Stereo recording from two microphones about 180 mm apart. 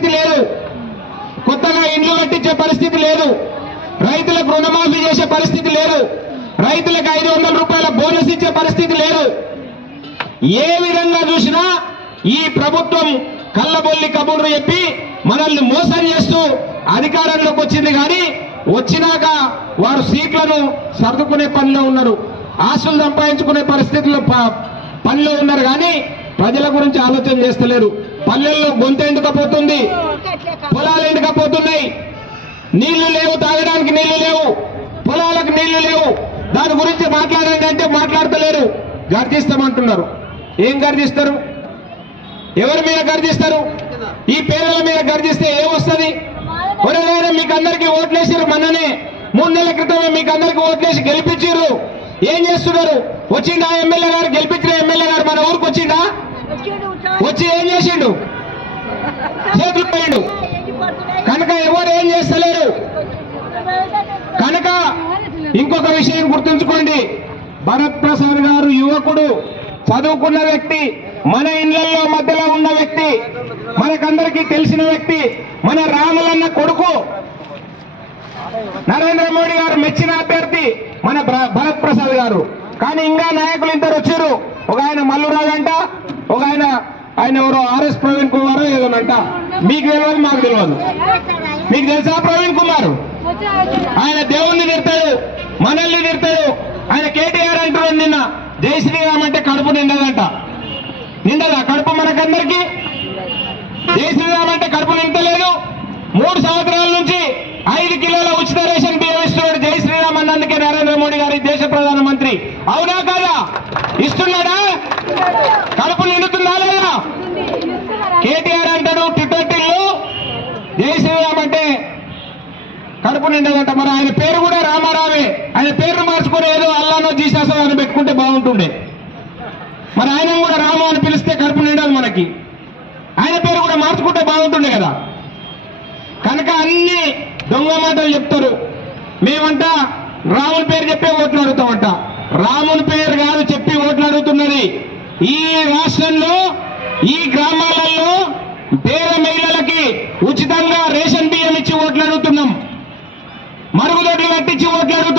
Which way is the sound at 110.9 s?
40° left (ahead or behind).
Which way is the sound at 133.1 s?
35° left (ahead or behind).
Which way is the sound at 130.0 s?
35° left (ahead or behind).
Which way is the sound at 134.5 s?
40° left (ahead or behind).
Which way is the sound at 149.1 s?
35° left (ahead or behind).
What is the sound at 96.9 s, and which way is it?
A man's voice, 40° left (ahead or behind).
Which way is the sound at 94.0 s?
35° left (ahead or behind).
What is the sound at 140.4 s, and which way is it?
A man's voice, 35° left (ahead or behind).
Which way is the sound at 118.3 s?
40° left (ahead or behind).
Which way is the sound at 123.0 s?
40° left (ahead or behind).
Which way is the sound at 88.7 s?
35° left (ahead or behind).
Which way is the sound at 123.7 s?
40° left (ahead or behind).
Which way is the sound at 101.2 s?
40° left (ahead or behind).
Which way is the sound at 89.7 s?
35° left (ahead or behind).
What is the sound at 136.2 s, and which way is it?
A man's voice, 35° left (ahead or behind).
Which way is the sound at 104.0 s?
40° left (ahead or behind).